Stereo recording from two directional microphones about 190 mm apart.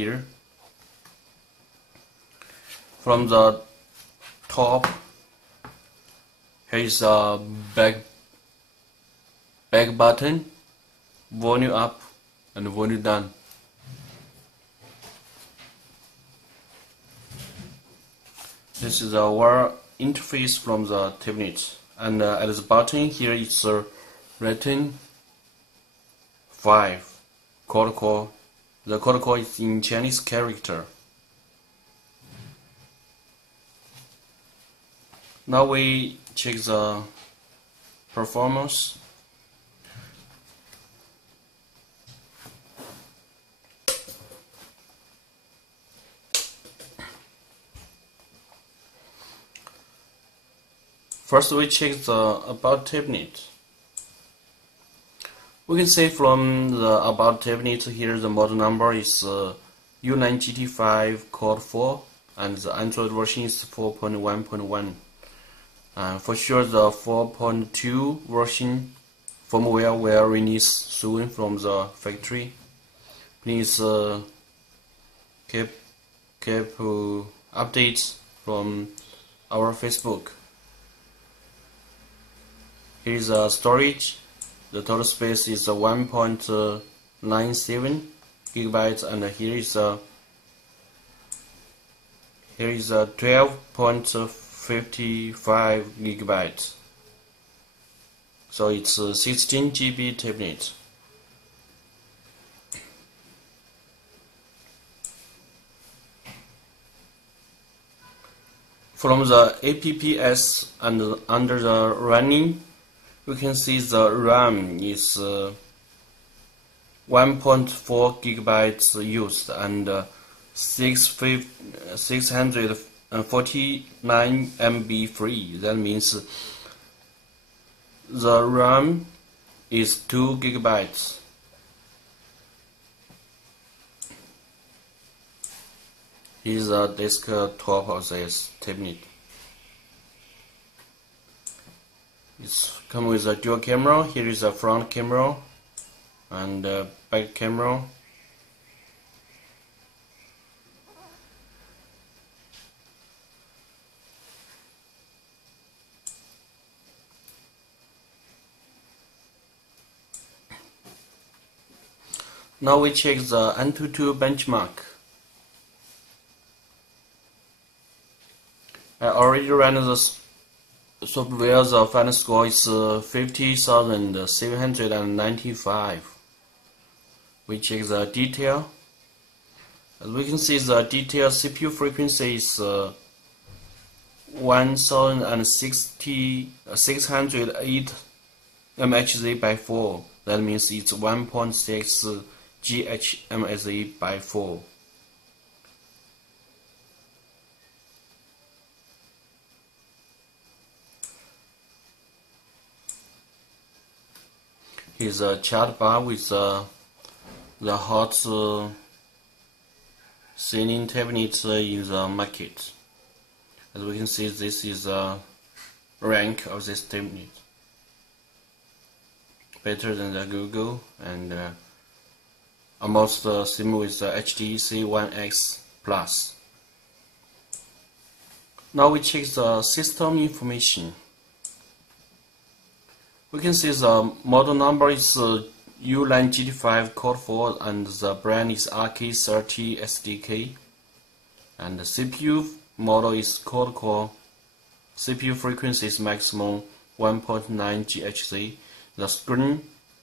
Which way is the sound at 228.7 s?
15° right (ahead or behind).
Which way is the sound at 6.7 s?
5° right (ahead or behind).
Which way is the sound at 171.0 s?
15° right (ahead or behind).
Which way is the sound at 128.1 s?
15° right (ahead or behind).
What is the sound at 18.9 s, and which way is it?
Speech, 10° right (ahead or behind).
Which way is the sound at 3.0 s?
10° right (ahead or behind).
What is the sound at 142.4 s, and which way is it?
Speech, 15° right (ahead or behind).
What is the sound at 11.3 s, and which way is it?
Speech, 5° right (ahead or behind).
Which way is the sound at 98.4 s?
20° right (ahead or behind).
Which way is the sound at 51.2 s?
15° right (ahead or behind).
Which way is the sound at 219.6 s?
15° right (ahead or behind).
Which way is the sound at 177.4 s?
10° right (ahead or behind).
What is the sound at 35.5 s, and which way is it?
Speech, 15° right (ahead or behind).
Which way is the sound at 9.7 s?
10° right (ahead or behind).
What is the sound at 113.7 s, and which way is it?
Speech, 15° right (ahead or behind).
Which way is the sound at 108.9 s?
20° right (ahead or behind).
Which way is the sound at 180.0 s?
20° right (ahead or behind).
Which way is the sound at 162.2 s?
20° right (ahead or behind).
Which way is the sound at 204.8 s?
15° right (ahead or behind).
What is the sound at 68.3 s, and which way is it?
Speech, 15° right (ahead or behind).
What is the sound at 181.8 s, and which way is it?
Speech, 15° right (ahead or behind).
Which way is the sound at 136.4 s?
15° right (ahead or behind).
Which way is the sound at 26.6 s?
15° right (ahead or behind).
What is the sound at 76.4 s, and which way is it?
Speech, 20° right (ahead or behind).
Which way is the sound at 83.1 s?
15° right (ahead or behind).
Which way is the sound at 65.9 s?
15° right (ahead or behind).